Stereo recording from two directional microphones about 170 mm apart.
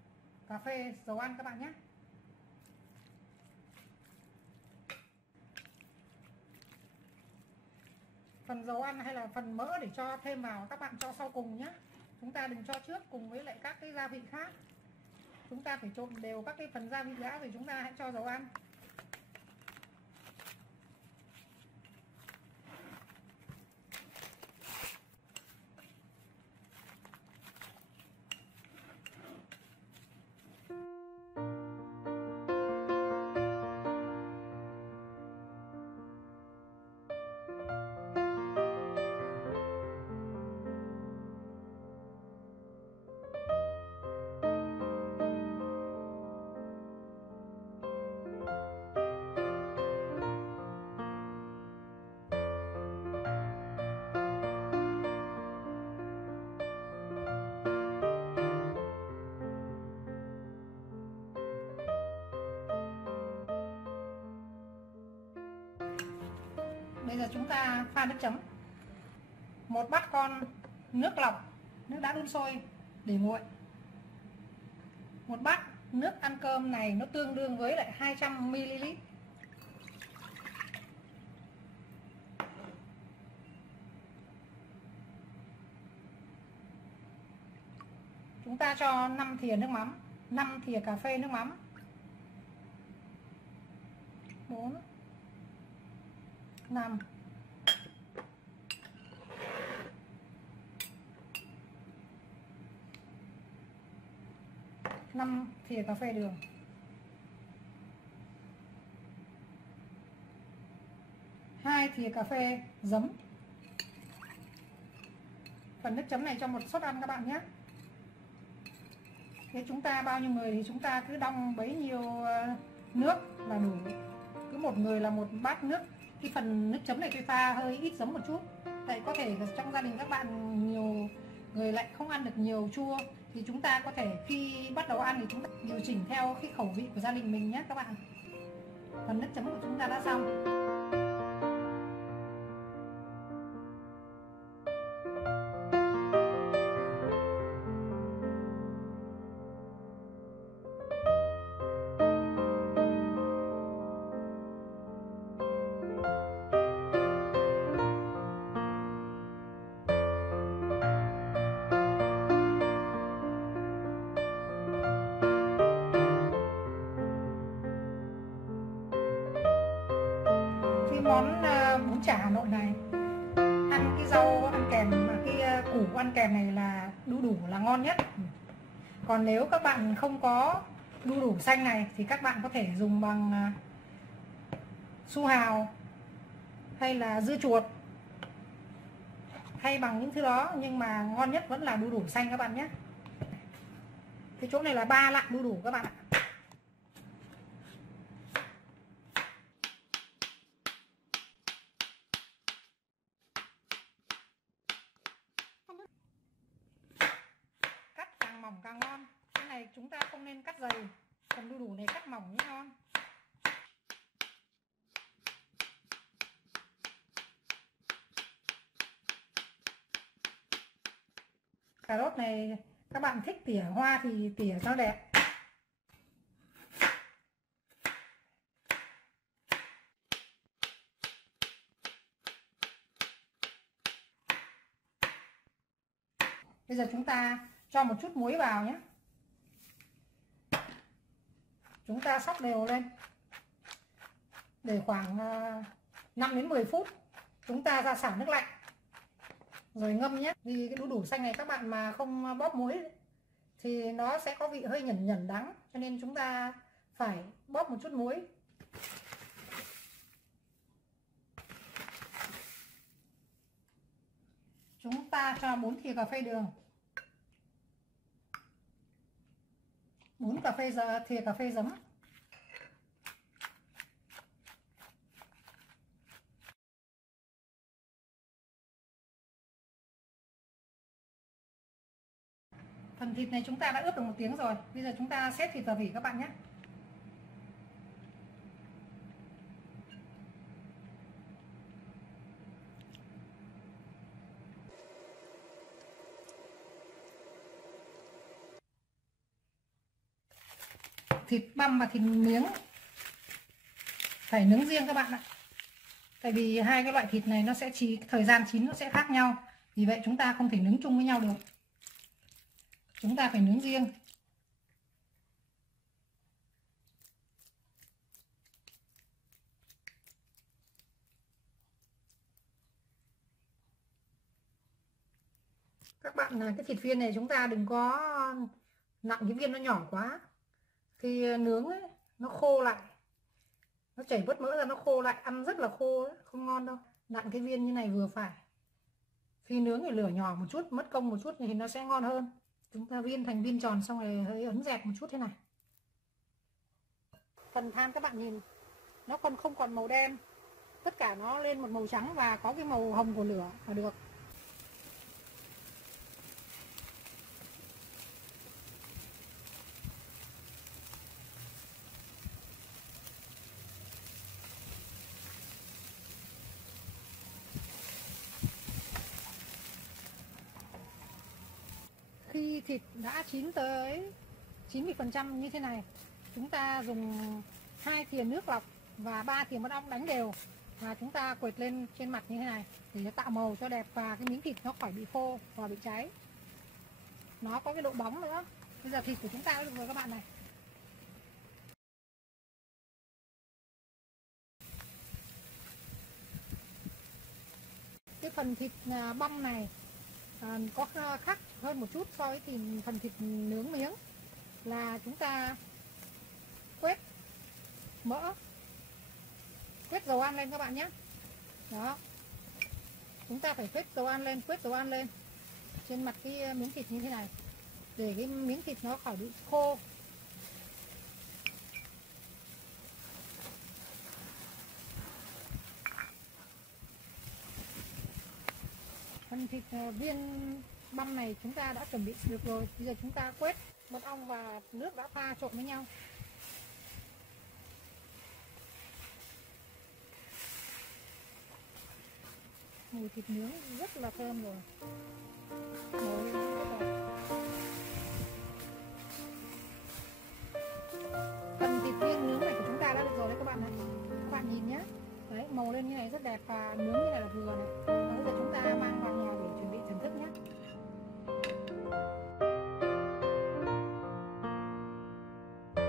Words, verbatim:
cà phê dầu ăn các bạn nhé. Phần dầu ăn hay là phần mỡ để cho thêm vào các bạn cho sau cùng nhé. Chúng ta đừng cho trước cùng với lại các cái gia vị khác. Chúng ta phải trộn đều các cái phần gia vị đã rồi chúng ta hãy cho dầu ăn. Bây giờ chúng ta pha nước chấm. Một bát con nước lọc, nước đã đun sôi để nguội. Một bát nước ăn cơm này nó tương đương với lại hai trăm mi li lít. Chúng ta cho năm thìa nước mắm, năm thìa cà phê nước mắm. bốn năm năm thìa cà phê đường. hai thìa cà phê giấm. Phần nước chấm này cho một suất ăn các bạn nhé. Thế chúng ta bao nhiêu người thì chúng ta cứ đong bấy nhiêu nước là đủ. Cứ một người là một bát nước. Cái phần nước chấm này tôi pha hơi ít giấm một chút. Tại có thể trong gia đình các bạn nhiều người lại không ăn được nhiều chua, thì chúng ta có thể khi bắt đầu ăn thì chúng ta điều chỉnh theo cái khẩu vị của gia đình mình nhé các bạn. Phần nước chấm của chúng ta đã xong. Món bún chả Hà Nội này ăn cái rau ăn kèm mà cái củ ăn kèm này là đu đủ là ngon nhất. Còn nếu các bạn không có đu đủ xanh này thì các bạn có thể dùng bằng su hào hay là dưa chuột hay bằng những thứ đó, nhưng mà ngon nhất vẫn là đu đủ xanh các bạn nhé. Cái chỗ này là ba lạng đu đủ các bạn ạ. Mỏng càng ngon. Cái này chúng ta không nên cắt dày. Phần đu đủ này cắt mỏng mới ngon. Cà rốt này các bạn thích tỉa hoa thì tỉa cho đẹp. Bây giờ chúng ta cho một chút muối vào nhé. Chúng ta xóc đều lên để khoảng năm đến mười phút. Chúng ta ra xả nước lạnh rồi ngâm nhé. Vì cái đu đủ xanh này các bạn mà không bóp muối thì nó sẽ có vị hơi nhẩn nhẩn đắng, cho nên chúng ta phải bóp một chút muối. Chúng ta cho bốn thìa cà phê đường, bốn cà phê giờ thìa cà phê giấm, phần thịt này chúng ta đã ướp được một tiếng rồi. Bây giờ chúng ta xếp thịt vào vỉ các bạn nhé. Thịt băm và thịt miếng phải nướng riêng các bạn ạ. Tại vì hai cái loại thịt này nó sẽ chỉ thời gian chín nó sẽ khác nhau. Vì vậy chúng ta không thể nướng chung với nhau được. Chúng ta phải nướng riêng. Các bạn, cái thịt viên này chúng ta đừng có nặng cái viên nó nhỏ quá. Khi nướng ấy, nó khô lại, nó chảy bớt mỡ ra, nó khô lại, ăn rất là khô ấy, không ngon đâu. Nặn cái viên như này vừa phải. Khi nướng thì lửa nhỏ một chút, mất công một chút thì nó sẽ ngon hơn. Chúng ta viên thành viên tròn xong rồi hơi ấn dẹt một chút thế này. Phần than các bạn nhìn, nó còn không còn màu đen, tất cả nó lên một màu trắng và có cái màu hồng của lửa là được. Khi thịt đã chín tới chín mươi phần trăm như thế này, chúng ta dùng hai thìa nước lọc và ba thìa mật ong đánh đều và chúng ta quệt lên trên mặt như thế này để tạo màu cho đẹp và cái miếng thịt nó khỏi bị khô và bị cháy. Nó có cái độ bóng nữa. Bây giờ thịt của chúng ta đã được rồi các bạn này. Cái phần thịt băm này À, có khác hơn một chút so với thì phần thịt nướng miếng là chúng ta quét mỡ, quét dầu ăn lên các bạn nhé. Đó, chúng ta phải quét dầu ăn lên, quét dầu ăn lên trên mặt cái miếng thịt như thế này để cái miếng thịt nó khỏi bị khô. Phần thịt viên băm này chúng ta đã chuẩn bị được rồi. Bây giờ chúng ta quét mật ong và nước đã pha trộn với nhau. Mùi thịt nướng rất là thơm rồi. Mùi rất là... Phần thịt viên nướng này của chúng ta đã được rồi đấy các bạn này. Các bạn nhìn nhé. Đấy, màu lên như này rất đẹp và nướng như này là vừa này. Bây giờ chúng ta mang vào nhà để chuẩn bị thưởng thức nhé.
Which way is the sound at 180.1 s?
15° left (ahead or behind).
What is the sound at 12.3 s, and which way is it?
A woman's voice, 10° left (ahead or behind).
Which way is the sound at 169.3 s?
Centre (ahead or behind).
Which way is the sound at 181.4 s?
10° left (ahead or behind).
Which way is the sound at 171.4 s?
15° left (ahead or behind).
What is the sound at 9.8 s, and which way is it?
A woman's voice, 15° left (ahead or behind).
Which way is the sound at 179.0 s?
5° left (ahead or behind).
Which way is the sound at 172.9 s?
Centre (ahead or behind).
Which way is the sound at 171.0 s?
Centre (ahead or behind).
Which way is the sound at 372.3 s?
30° right (ahead or behind).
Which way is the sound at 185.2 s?
Centre (ahead or behind).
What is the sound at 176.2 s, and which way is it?
A woman's voice, 15° left (ahead or behind).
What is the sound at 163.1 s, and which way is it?
Music, centre (ahead or behind).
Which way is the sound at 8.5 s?
Centre (ahead or behind).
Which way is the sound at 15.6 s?
15° left (ahead or behind).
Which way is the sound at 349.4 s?
35° right (ahead or behind).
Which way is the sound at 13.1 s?
Centre (ahead or behind).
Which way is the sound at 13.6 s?
10° left (ahead or behind).